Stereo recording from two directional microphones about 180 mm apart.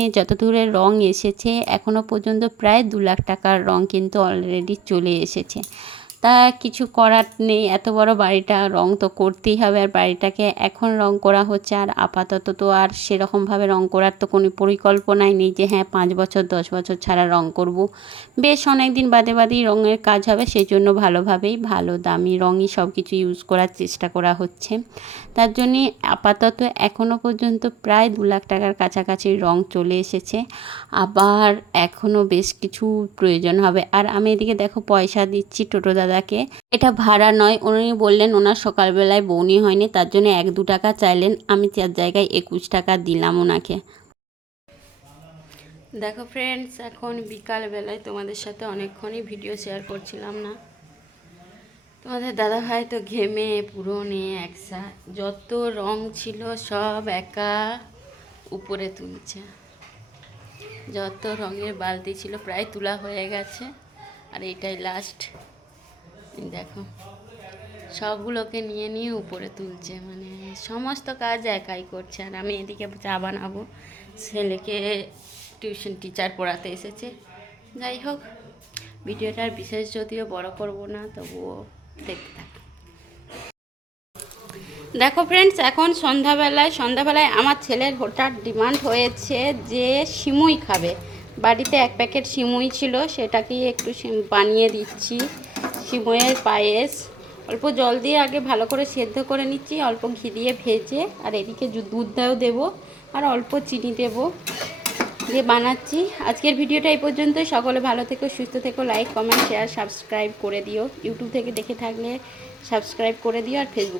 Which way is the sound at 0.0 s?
40° right (ahead or behind).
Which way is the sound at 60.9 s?
20° left (ahead or behind).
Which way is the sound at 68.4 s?
20° left (ahead or behind).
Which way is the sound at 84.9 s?
Centre (ahead or behind).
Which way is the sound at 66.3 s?
25° left (ahead or behind).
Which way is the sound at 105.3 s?
5° right (ahead or behind).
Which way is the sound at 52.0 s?
15° left (ahead or behind).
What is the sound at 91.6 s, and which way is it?
A woman's voice, centre (ahead or behind).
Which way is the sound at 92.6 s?
50° right (ahead or behind).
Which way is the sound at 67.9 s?
25° left (ahead or behind).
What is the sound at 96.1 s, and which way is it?
A woman's voice, 5° right (ahead or behind).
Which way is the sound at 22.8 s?
35° right (ahead or behind).